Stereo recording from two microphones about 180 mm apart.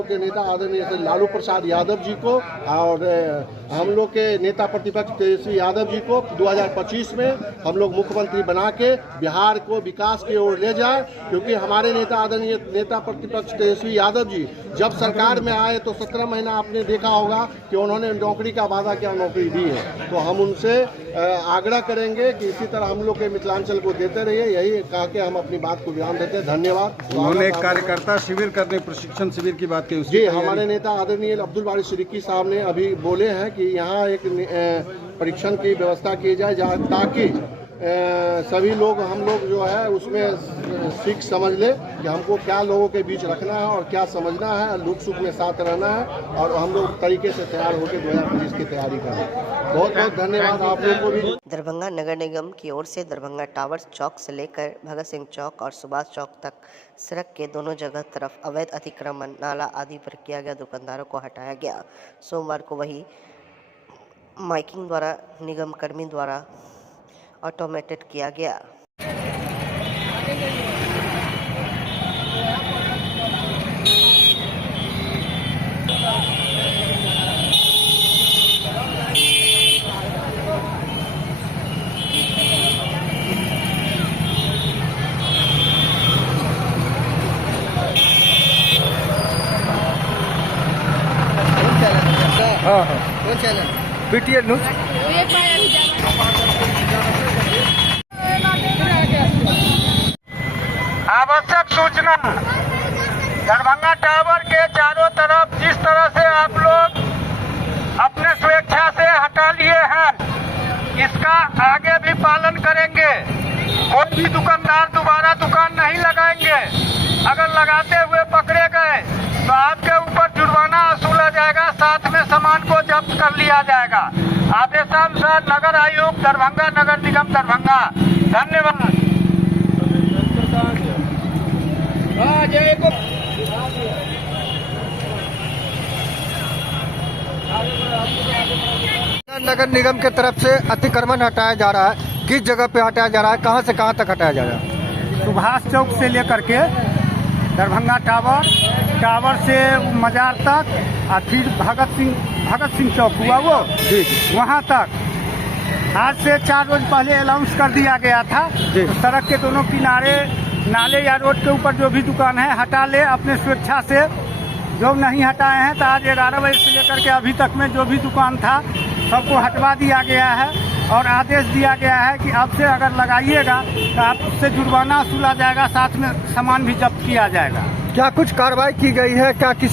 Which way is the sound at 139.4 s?
5° right (ahead or behind).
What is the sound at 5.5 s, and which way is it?
A man's voice, 25° right (ahead or behind).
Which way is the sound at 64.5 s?
10° right (ahead or behind).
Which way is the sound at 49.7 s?
25° right (ahead or behind).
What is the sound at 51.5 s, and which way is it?
A man's voice, 5° right (ahead or behind).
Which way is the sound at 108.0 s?
10° right (ahead or behind).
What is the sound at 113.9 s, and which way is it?
Speech, centre (ahead or behind).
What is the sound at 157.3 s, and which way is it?
Speech, 10° right (ahead or behind).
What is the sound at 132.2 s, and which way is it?
Vehicle, 45° left (ahead or behind).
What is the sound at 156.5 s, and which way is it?
Speech, 20° right (ahead or behind).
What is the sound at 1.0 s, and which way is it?
A man's voice, 25° right (ahead or behind).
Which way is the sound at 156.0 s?
5° right (ahead or behind).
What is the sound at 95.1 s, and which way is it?
Vehicle, 45° right (ahead or behind).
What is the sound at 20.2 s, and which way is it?
A man's voice, 20° right (ahead or behind).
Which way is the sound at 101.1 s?
5° right (ahead or behind).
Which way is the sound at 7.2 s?
20° right (ahead or behind).